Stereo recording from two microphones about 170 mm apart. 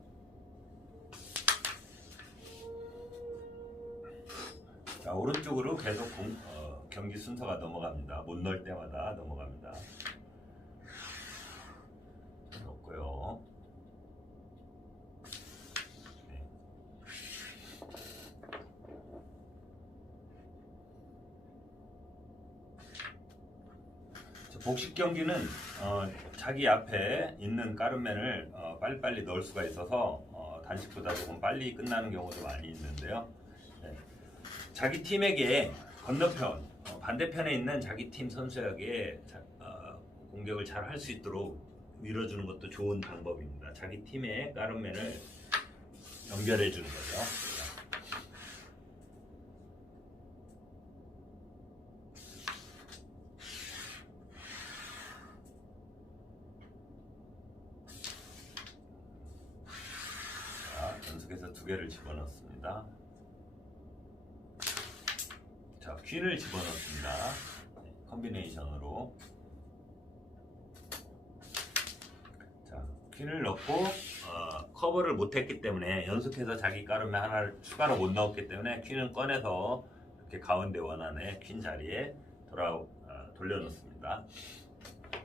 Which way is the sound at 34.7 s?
Centre (ahead or behind).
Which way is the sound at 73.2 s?
5° right (ahead or behind).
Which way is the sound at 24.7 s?
5° right (ahead or behind).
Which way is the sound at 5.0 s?
5° right (ahead or behind).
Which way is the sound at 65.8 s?
5° right (ahead or behind).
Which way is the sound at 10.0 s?
15° right (ahead or behind).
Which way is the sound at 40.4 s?
Centre (ahead or behind).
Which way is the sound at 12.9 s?
5° right (ahead or behind).